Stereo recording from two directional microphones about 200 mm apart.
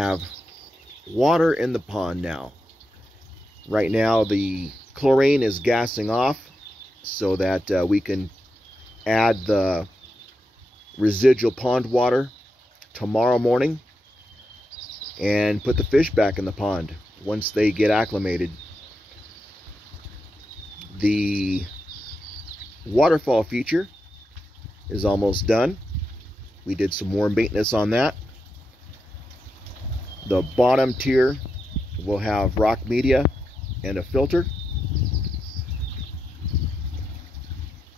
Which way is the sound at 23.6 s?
5° right (ahead or behind).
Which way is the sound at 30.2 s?
Centre (ahead or behind).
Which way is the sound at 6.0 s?
5° left (ahead or behind).